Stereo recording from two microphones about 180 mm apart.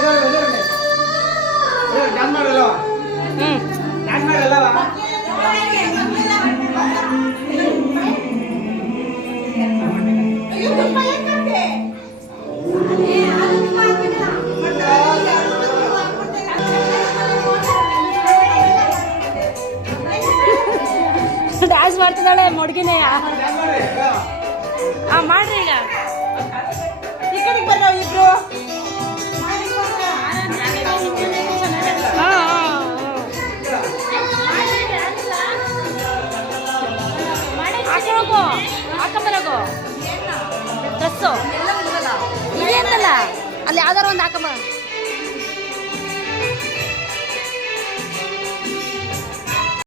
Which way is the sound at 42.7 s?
15° right (ahead or behind).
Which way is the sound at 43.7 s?
20° right (ahead or behind).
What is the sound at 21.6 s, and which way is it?
Music, 20° left (ahead or behind).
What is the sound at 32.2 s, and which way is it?
Music, centre (ahead or behind).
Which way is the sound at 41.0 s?
Centre (ahead or behind).